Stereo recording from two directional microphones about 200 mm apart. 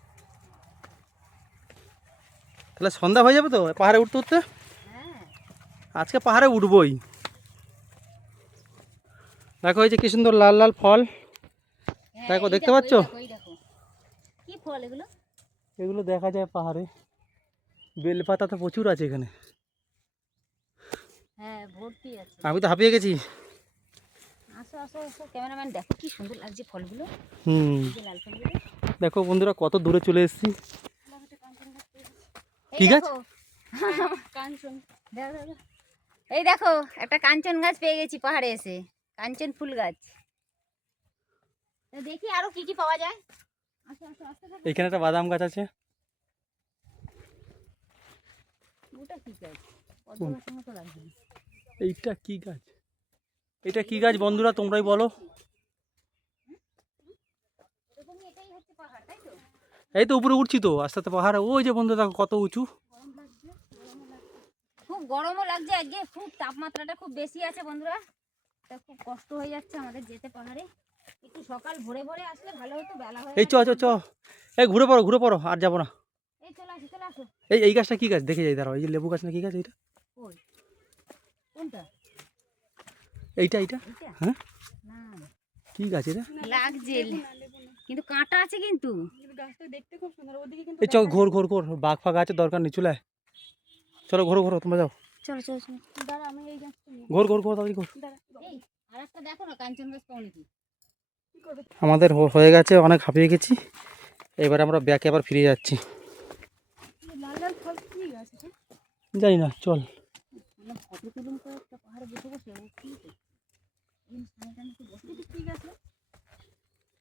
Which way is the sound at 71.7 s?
Centre (ahead or behind).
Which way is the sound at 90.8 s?
Centre (ahead or behind).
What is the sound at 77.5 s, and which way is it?
Speech, 5° right (ahead or behind).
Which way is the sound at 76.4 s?
Centre (ahead or behind).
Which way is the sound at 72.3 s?
10° right (ahead or behind).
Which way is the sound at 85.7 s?
15° right (ahead or behind).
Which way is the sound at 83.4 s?
10° right (ahead or behind).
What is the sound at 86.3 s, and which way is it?
Speech, 40° left (ahead or behind).